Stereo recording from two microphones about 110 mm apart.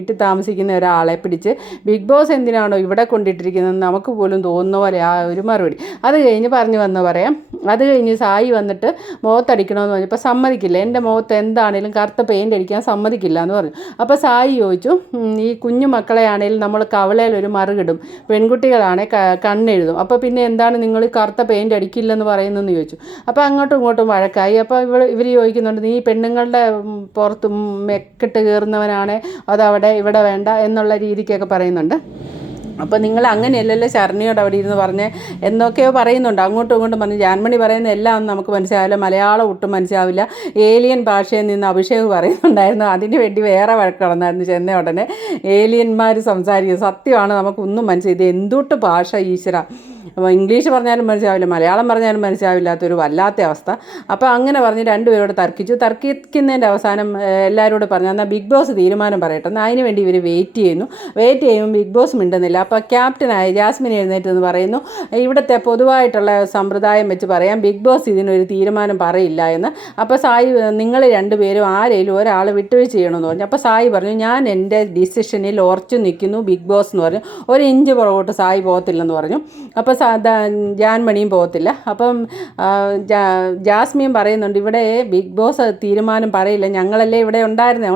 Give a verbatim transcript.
വീട്ടിൽ താമസിക്കുന്ന ഒരാളെ പിടിച്ച് ബിഗ് ബോസ് എന്തിനാണോ ഇവിടെ കൊണ്ടിട്ടിരിക്കുന്നത് നമുക്ക് പോലും തോന്നുന്ന പോലെ ആ ഒരു മറുപടി. അത് കഴിഞ്ഞ് പറഞ്ഞു വന്ന് പറയാം. അത് കഴിഞ്ഞ് സായി വന്നിട്ട് മുഖത്തടിക്കണമെന്ന് പറഞ്ഞപ്പോൾ സമ്മതിക്കില്ല, എൻ്റെ മുഖത്ത് എന്താണേലും കറുത്ത പെയിൻ്റ് അടിക്കാൻ സമ്മതിക്കില്ല എന്ന് പറഞ്ഞു. അപ്പോൾ സായി ചോദിച്ചു, ഈ കുഞ്ഞു മക്കളെ ആണെങ്കിലും നമ്മൾ കവളയിൽ ഒരു മറുകിടും, പെൺകുട്ടികളാണെ കണ്ണെഴുതും, അപ്പോൾ പിന്നെ എന്താണ് നിങ്ങൾ കറുത്ത പെയിൻ്റ് അടിക്കില്ലെന്ന് പറയുന്നതെന്ന് ചോദിച്ചു. അപ്പോൾ അങ്ങോട്ടും ഇങ്ങോട്ടും വഴക്കായി. അപ്പോൾ ഇവർ ഇവർ ചോദിക്കുന്നുണ്ട്, നീ പെണ്ണുങ്ങളുടെ പുറത്ത് മെക്കിട്ട് കയറുന്നവനാണ്, അതവിടെ ഇവിടെ വേണ്ട എന്നുള്ള രീതിക്കൊക്കെ പറയുന്നുണ്ട്. അപ്പോൾ നിങ്ങൾ അങ്ങനെയല്ലല്ലോ ശരണ്യയോട് അവിടെ ഇരുന്ന് പറഞ്ഞ് എന്നൊക്കെയോ പറയുന്നുണ്ട്. അങ്ങോട്ടും ഇങ്ങോട്ടും പറഞ്ഞ് ജാൻമണി പറയുന്ന എല്ലാം ഒന്നും നമുക്ക് മനസ്സിലാവില്ല, മലയാളം ഒട്ടും മനസ്സിലാവില്ല, ഏലിയൻ ഭാഷയിൽ നിന്ന് അഭിഷേക് പറയുന്നുണ്ടായിരുന്നു. അതിന് വേണ്ടി വേറെ വഴക്ക് നടന്നായിരുന്നു. ചെന്ന ഉടനെ ഏലിയന്മാർ സംസാരിക്കും, സത്യമാണ് നമുക്കൊന്നും മനസ്സിലായി, ഇത് എന്തൊട്ട് ഭാഷ ഈശ്വര, ഇംഗ്ലീഷ് പറഞ്ഞാലും മനസ്സിലാവില്ല, മലയാളം പറഞ്ഞാലും മനസ്സിലാവില്ലാത്തൊരു വല്ലാത്ത അവസ്ഥ. അപ്പോൾ അങ്ങനെ പറഞ്ഞ് രണ്ടുപേരോട് തർക്കിച്ചു. തർക്കിക്കുന്നതിൻ്റെ അവസാനം എല്ലാവരോടും പറഞ്ഞു, എന്നാൽ ബിഗ് ബോസ് തീരുമാനം പറയട്ടെ. എന്നാൽ അതിന് വേണ്ടി ഇവർ വെയിറ്റ് ചെയ്യുന്നു. വെയിറ്റ് ചെയ്യുമ്പോൾ ബിഗ് ബോസ് മിണ്ടുന്നില്ല. അപ്പോൾ ക്യാപ്റ്റനായ ജാസ്മിൻ എഴുന്നേറ്റ് എന്ന് പറയുന്നു, ഇവിടുത്തെ പൊതുവായിട്ടുള്ള സമ്പ്രദായം വെച്ച് പറയാം, ബിഗ് ബോസ് ഇതിനൊരു തീരുമാനം പറയില്ല എന്ന്. അപ്പോൾ സായി, നിങ്ങൾ രണ്ടുപേരും ആരെങ്കിലും ഒരാൾ വിട്ടുവീഴ്ച ചെയ്യണമെന്ന് പറഞ്ഞു. അപ്പോൾ സായി പറഞ്ഞു, ഞാൻ എൻ്റെ ഡിസിഷനിൽ ഉറച്ചു നിൽക്കുന്നു ബിഗ് ബോസ് എന്ന് പറഞ്ഞു. ഒരു ഇഞ്ച് പുറകോട്ട് സായി പോകത്തില്ലെന്ന് പറഞ്ഞു. അപ്പോൾ ജാൻമണിയും പോകത്തില്ല. അപ്പം ജാസ്മിൻ പറയുന്നുണ്ട്, ഇവിടെ ബിഗ് ബോസ് തീരുമാനം പറയില്ല, ഞങ്ങളല്ലേ ഇവിടെ ഉണ്ടായിരുന്നത്,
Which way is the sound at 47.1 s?
10° left (ahead or behind).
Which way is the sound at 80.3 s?
50° left (ahead or behind).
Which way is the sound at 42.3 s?
20° left (ahead or behind).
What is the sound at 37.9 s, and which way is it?
A woman's voice, 50° left (ahead or behind).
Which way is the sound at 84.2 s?
45° left (ahead or behind).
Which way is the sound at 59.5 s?
15° left (ahead or behind).